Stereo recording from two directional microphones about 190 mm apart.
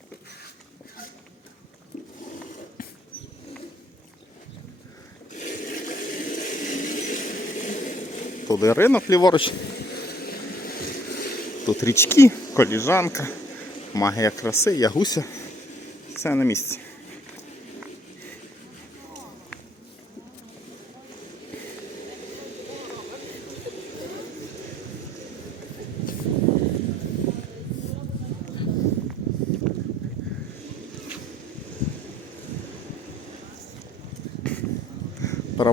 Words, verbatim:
Туди ринок ліворуч. Тут річки, Коліжанка, Магія краси, Ягуся. Все на місці.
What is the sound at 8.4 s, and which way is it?
Speech, 15° left (ahead or behind).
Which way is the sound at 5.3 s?
40° left (ahead or behind).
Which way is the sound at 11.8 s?
15° left (ahead or behind).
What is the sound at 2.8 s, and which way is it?
Dog, 45° left (ahead or behind).